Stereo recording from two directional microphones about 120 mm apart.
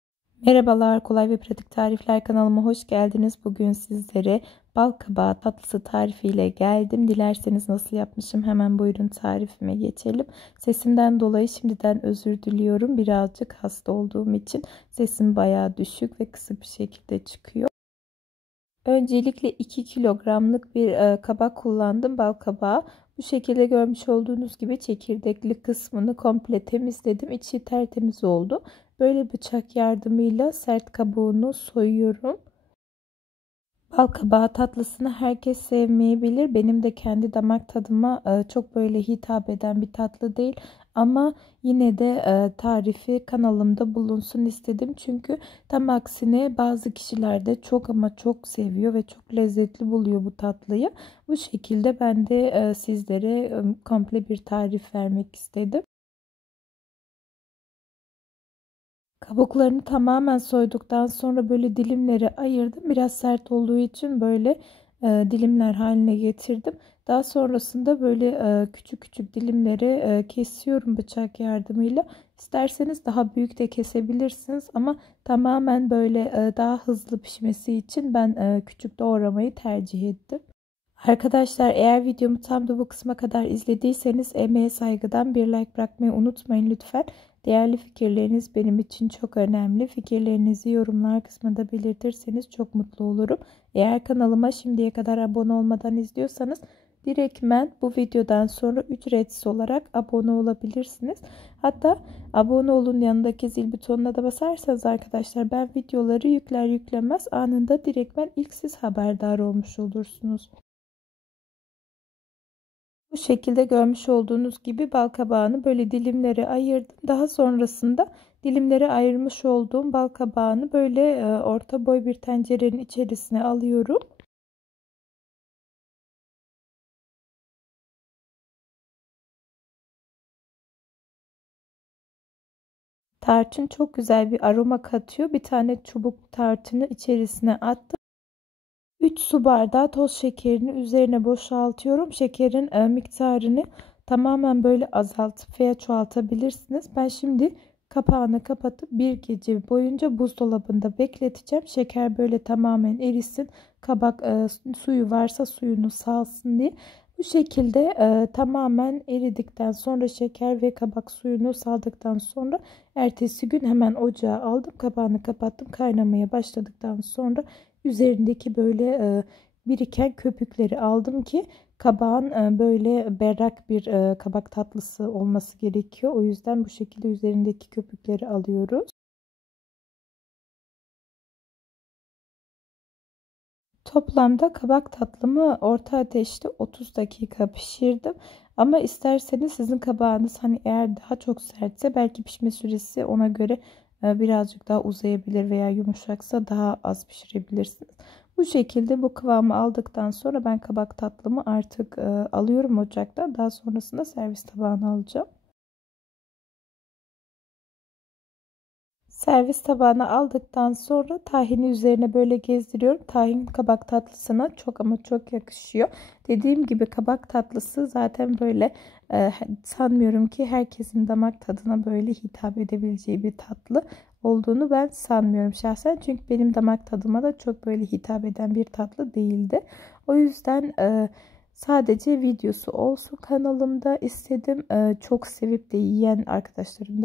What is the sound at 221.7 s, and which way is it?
Speech, 20° left (ahead or behind).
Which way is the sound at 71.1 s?
45° left (ahead or behind).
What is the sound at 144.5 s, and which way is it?
A woman's voice, 40° left (ahead or behind).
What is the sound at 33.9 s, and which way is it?
Speech, 50° left (ahead or behind).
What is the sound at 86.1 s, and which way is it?
A woman's voice, 30° left (ahead or behind).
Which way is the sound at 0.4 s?
50° left (ahead or behind).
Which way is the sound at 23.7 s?
40° left (ahead or behind).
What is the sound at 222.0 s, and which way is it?
A woman's voice, 30° left (ahead or behind).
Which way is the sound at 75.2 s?
40° left (ahead or behind).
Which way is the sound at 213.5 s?
45° left (ahead or behind).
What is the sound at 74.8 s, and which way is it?
A woman's voice, 25° left (ahead or behind).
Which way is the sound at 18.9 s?
45° left (ahead or behind).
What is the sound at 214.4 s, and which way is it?
A woman's voice, 35° left (ahead or behind).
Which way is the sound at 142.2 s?
55° left (ahead or behind).